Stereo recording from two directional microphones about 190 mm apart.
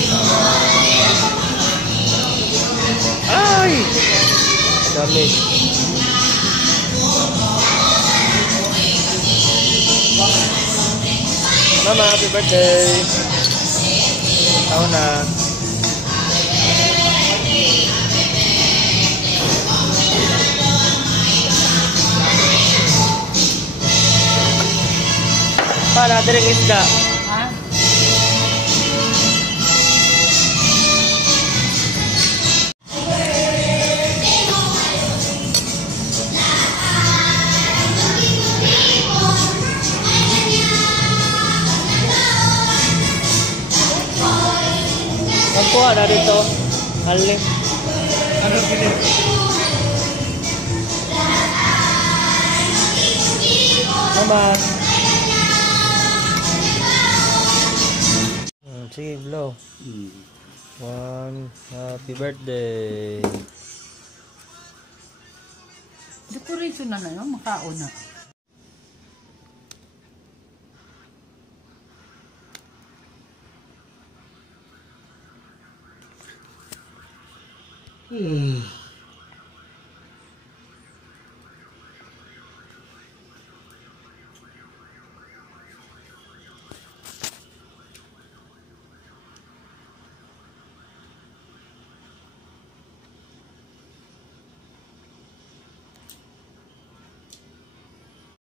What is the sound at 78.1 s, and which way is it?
Speech, 50° left (ahead or behind).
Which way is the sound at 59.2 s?
10° right (ahead or behind).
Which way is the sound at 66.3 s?
10° right (ahead or behind).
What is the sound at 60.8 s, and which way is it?
A woman's voice, 5° right (ahead or behind).